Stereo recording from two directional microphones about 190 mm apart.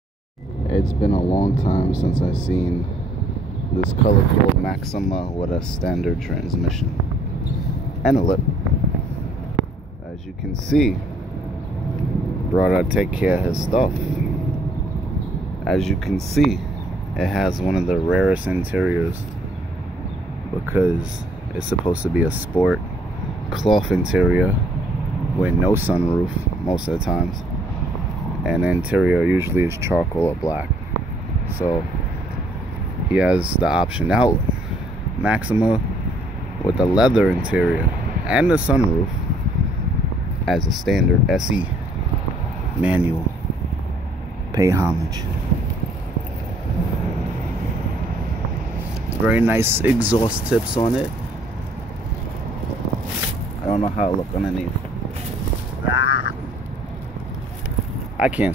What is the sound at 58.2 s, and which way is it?
Speech, 5° right (ahead or behind).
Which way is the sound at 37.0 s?
5° right (ahead or behind).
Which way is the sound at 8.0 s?
35° left (ahead or behind).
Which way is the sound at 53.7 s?
35° left (ahead or behind).